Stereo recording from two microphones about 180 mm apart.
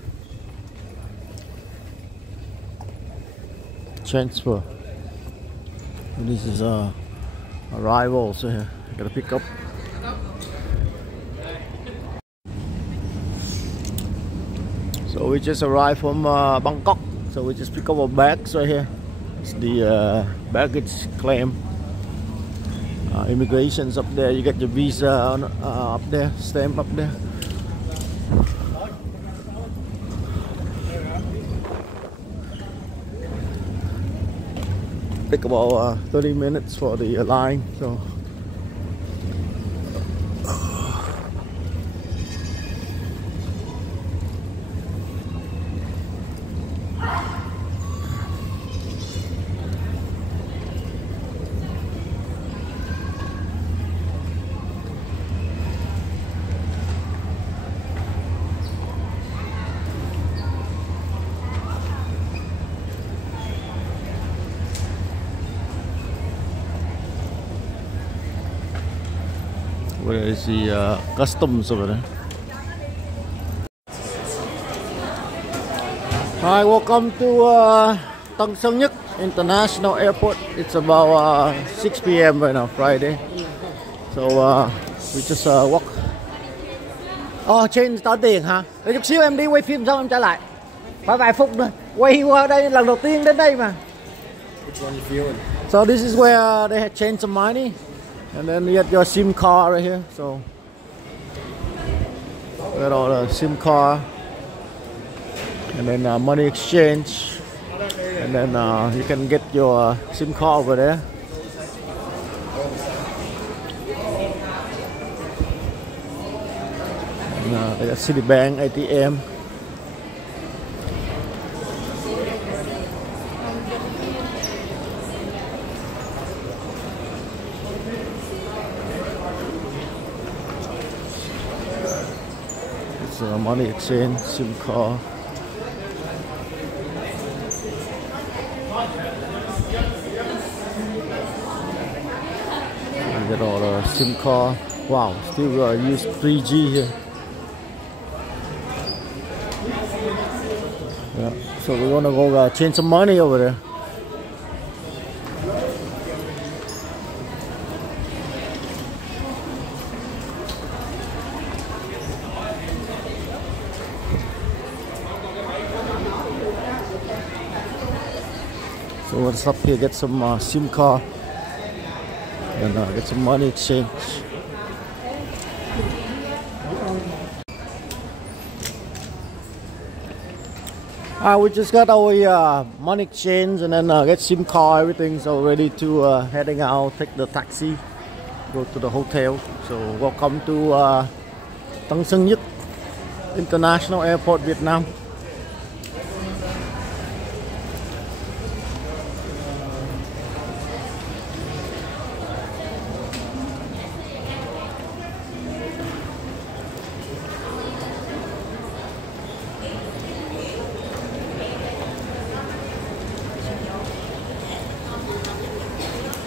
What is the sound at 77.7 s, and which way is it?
A man's voice, 5° left (ahead or behind).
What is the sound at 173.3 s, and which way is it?
A man's voice, 30° right (ahead or behind).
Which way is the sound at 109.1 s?
Centre (ahead or behind).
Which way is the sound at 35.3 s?
5° right (ahead or behind).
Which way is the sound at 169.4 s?
20° right (ahead or behind).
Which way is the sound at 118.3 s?
5° right (ahead or behind).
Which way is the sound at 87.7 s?
10° right (ahead or behind).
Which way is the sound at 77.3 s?
10° right (ahead or behind).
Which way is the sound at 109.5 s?
25° right (ahead or behind).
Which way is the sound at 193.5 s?
5° right (ahead or behind).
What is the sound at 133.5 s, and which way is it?
Speech, 10° right (ahead or behind).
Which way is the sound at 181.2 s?
10° right (ahead or behind).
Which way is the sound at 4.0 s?
5° right (ahead or behind).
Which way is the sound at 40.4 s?
20° right (ahead or behind).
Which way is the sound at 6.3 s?
35° left (ahead or behind).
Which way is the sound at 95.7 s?
15° right (ahead or behind).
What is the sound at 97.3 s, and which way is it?
Speech, 30° right (ahead or behind).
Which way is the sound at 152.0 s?
15° right (ahead or behind).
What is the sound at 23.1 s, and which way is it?
Speech, 30° right (ahead or behind).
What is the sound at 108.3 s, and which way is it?
Speech, 20° right (ahead or behind).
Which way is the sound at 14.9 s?
Centre (ahead or behind).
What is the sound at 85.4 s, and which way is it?
Speech, 25° right (ahead or behind).